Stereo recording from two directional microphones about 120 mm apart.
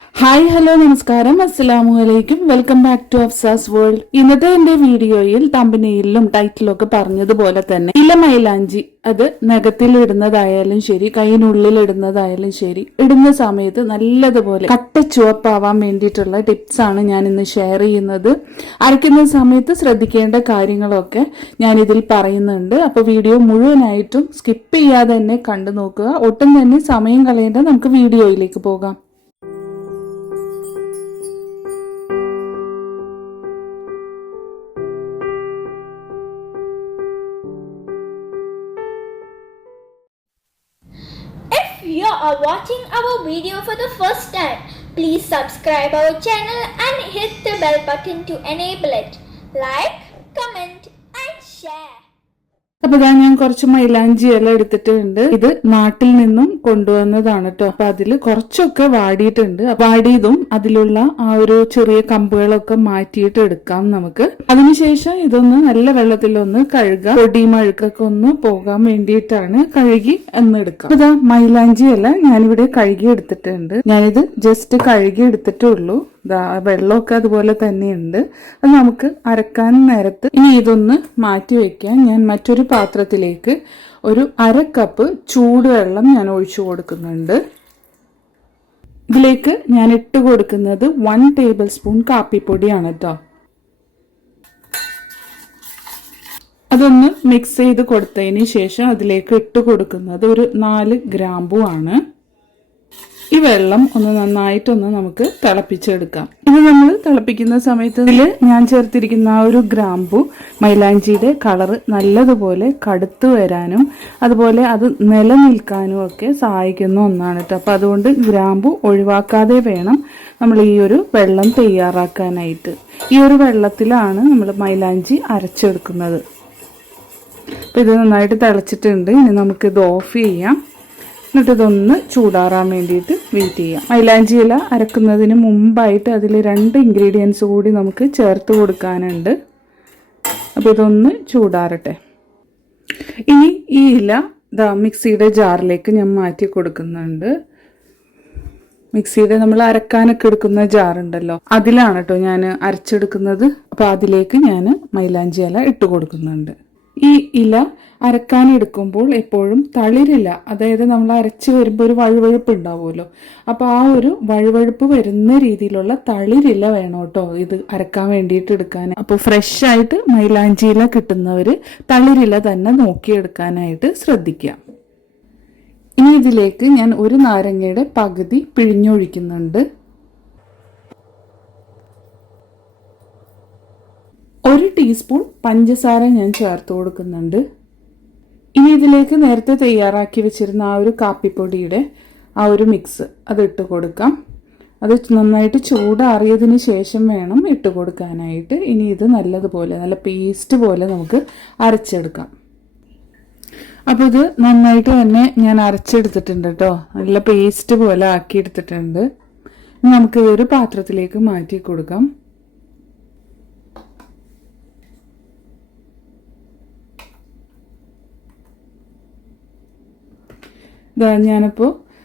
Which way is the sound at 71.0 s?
20° left (ahead or behind).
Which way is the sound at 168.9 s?
90° left.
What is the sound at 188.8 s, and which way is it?
A woman's voice, 40° left (ahead or behind).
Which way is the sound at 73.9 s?
35° left (ahead or behind).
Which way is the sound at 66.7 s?
90° left.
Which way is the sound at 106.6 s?
5° right (ahead or behind).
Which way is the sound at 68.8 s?
65° left (ahead or behind).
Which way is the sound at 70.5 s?
45° left (ahead or behind).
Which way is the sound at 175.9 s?
35° left (ahead or behind).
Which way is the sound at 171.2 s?
90° left.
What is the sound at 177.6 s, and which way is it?
A woman's voice, 35° left (ahead or behind).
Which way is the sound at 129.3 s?
10° left (ahead or behind).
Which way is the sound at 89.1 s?
50° left (ahead or behind).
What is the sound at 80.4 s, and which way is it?
Speech, 40° left (ahead or behind).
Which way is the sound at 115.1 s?
25° right (ahead or behind).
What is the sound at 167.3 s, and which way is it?
Speech, 60° left (ahead or behind).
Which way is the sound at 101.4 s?
50° left (ahead or behind).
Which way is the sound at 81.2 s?
40° left (ahead or behind).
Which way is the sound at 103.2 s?
60° left (ahead or behind).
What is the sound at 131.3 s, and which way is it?
Speech, 20° right (ahead or behind).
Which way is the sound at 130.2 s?
Centre (ahead or behind).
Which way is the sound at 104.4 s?
65° left (ahead or behind).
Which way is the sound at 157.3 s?
55° left (ahead or behind).